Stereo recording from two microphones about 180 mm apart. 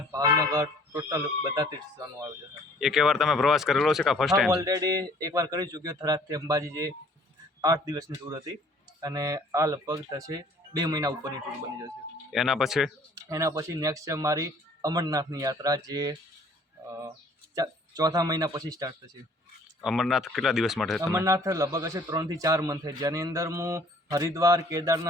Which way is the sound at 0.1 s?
20° right (ahead or behind).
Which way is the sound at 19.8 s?
Centre (ahead or behind).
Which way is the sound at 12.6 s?
Centre (ahead or behind).